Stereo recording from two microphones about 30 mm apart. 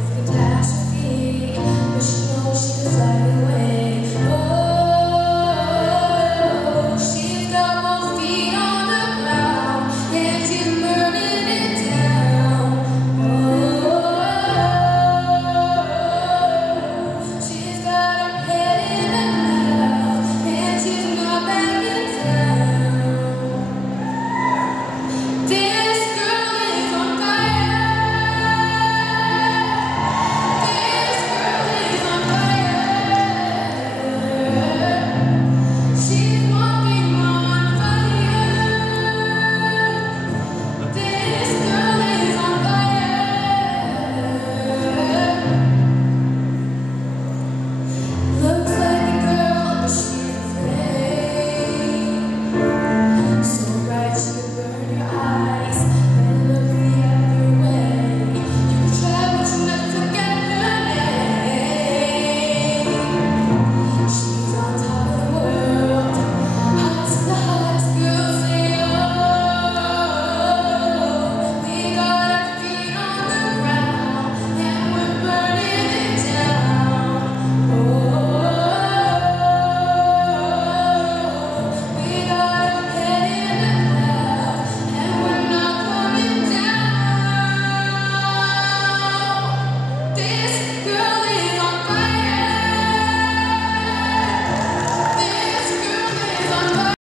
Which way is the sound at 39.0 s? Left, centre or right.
Left.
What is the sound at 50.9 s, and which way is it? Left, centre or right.
Music, left.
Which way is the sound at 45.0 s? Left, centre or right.
Left.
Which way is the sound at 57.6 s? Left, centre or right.
Left.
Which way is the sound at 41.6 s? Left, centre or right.
Left.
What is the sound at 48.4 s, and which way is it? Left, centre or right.
Music, left.